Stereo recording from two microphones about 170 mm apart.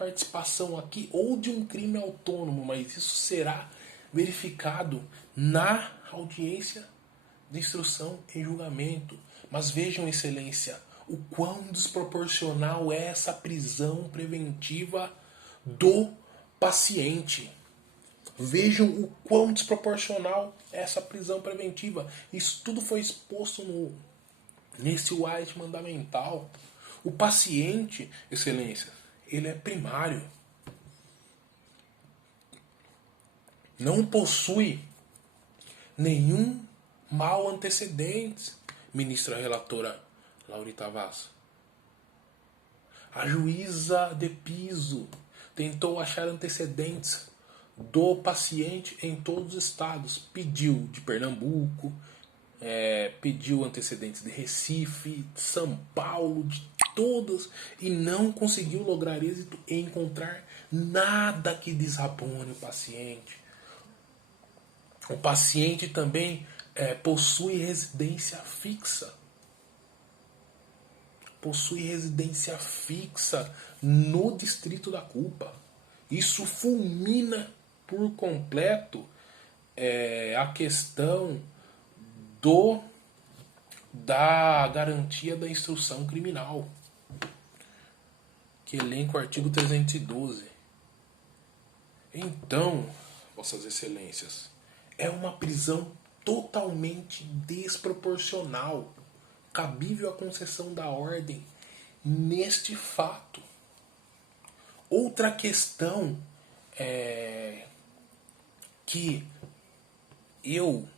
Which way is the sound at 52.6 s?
10° left (ahead or behind).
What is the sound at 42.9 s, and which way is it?
A woman's voice, 10° left (ahead or behind).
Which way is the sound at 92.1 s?
10° left (ahead or behind).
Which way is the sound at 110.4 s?
10° left (ahead or behind).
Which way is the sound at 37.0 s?
10° left (ahead or behind).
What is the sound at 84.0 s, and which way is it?
Speech, 5° left (ahead or behind).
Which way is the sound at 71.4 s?
10° left (ahead or behind).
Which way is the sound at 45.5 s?
10° left (ahead or behind).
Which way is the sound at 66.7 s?
10° left (ahead or behind).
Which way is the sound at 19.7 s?
5° left (ahead or behind).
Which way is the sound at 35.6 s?
10° left (ahead or behind).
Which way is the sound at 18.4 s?
20° left (ahead or behind).